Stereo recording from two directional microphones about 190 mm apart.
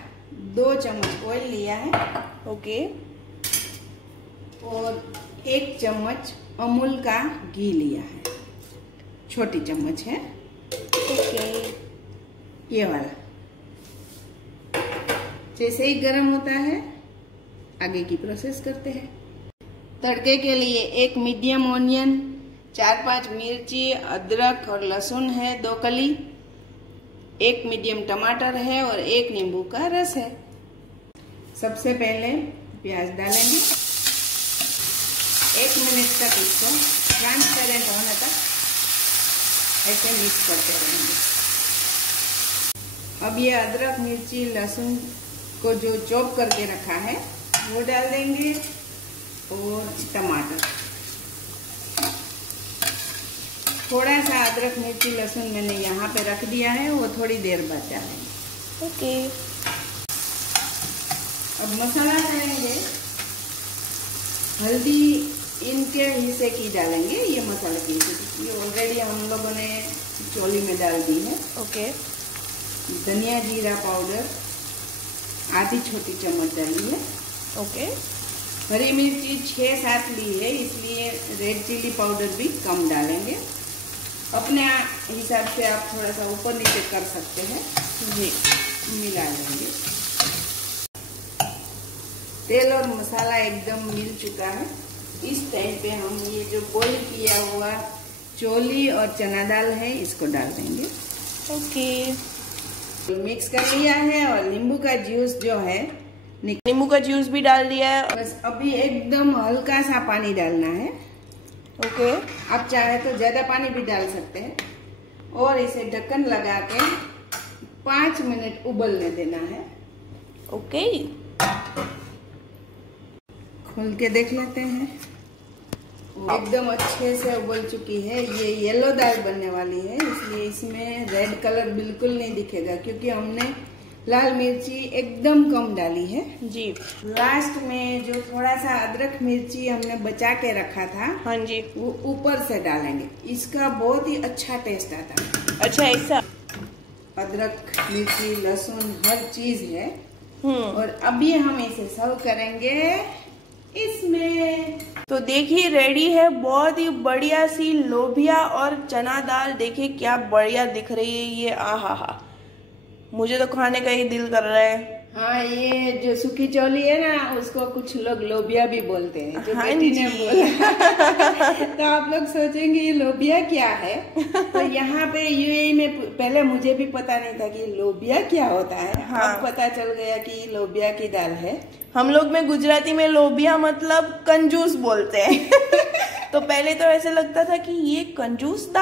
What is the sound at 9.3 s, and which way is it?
A woman's voice, 55° left (ahead or behind).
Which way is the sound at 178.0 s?
35° left (ahead or behind).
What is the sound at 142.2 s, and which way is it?
A woman's voice, 55° left (ahead or behind).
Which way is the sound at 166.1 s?
35° left (ahead or behind).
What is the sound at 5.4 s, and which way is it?
A woman's voice, 55° left (ahead or behind).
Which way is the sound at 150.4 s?
5° right (ahead or behind).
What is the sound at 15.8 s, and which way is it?
A woman's voice, 55° left (ahead or behind).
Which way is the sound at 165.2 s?
40° left (ahead or behind).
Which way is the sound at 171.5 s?
40° left (ahead or behind).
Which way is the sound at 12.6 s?
55° left (ahead or behind).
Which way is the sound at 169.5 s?
Centre (ahead or behind).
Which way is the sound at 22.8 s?
40° left (ahead or behind).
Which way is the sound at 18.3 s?
55° left (ahead or behind).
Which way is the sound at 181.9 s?
Centre (ahead or behind).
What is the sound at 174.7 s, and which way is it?
A woman's voice, 45° left (ahead or behind).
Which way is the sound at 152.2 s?
50° left (ahead or behind).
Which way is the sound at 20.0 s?
40° left (ahead or behind).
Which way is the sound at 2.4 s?
Centre (ahead or behind).